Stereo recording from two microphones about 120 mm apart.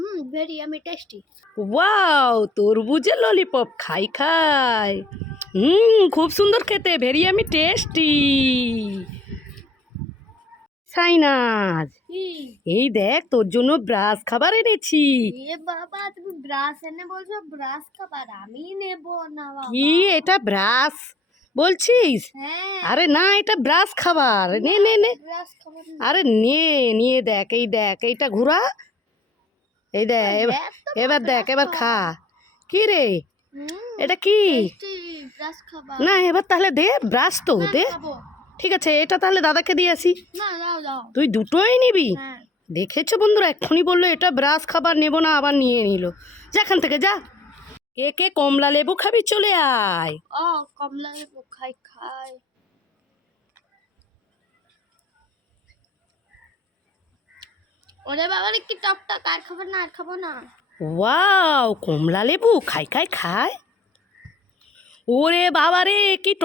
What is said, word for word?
হুম very yummy tasty. Wow, তরমুজের lollipop খাই খাই। হুম খুব সুন্দর খেতে, ভেরি ইয়ামি টেস্টি। সাইনাজ, এই দেখ তোর জন্য ব্রাশ খাবার এনেছি। এ বাবা, তুমি ব্রাশ এনে বলছো ব্রাশ খাবার? আমি নেব না বাবা। কি এটা ব্রাশ বলছিস? আরে না, এটা ব্রাশ খাবার। নে নে নে, আরে নে নিয়ে দেখ, এই দেখ এইটা ঘুরা, এই দেখ এবার দেখ, এবার খা। কি রে এটা কি? না এবার তাহলে দে, ব্রাশ তো দে। ঠিক আছে, এটা তাহলে দাদাকে দিয়ে আসি। তুই দুটোই নিবি? দেখেছো বন্ধুরা, এক্ষুনি বললো এটা ব্রাশ খাবার, নেবো না, আবার নিয়ে নিল। যা এখান থেকে যা। কে কে কমলা লেবু খাবি? চলে আয়। ও কমলা লেবু খাই খাই। ওরে বাবা রে, কি টক টক, আর খাবো না, আর খাবো না। ওয়াও, কমলা লেবু খাই খাই খাই। ওরে বাবা রে, কি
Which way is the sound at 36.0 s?
20° left (ahead or behind).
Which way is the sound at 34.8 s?
35° right (ahead or behind).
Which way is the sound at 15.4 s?
35° right (ahead or behind).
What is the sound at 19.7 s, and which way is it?
Speech, 15° left (ahead or behind).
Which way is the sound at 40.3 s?
40° right (ahead or behind).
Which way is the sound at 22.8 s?
20° left (ahead or behind).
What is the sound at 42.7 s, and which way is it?
A woman's voice, 25° left (ahead or behind).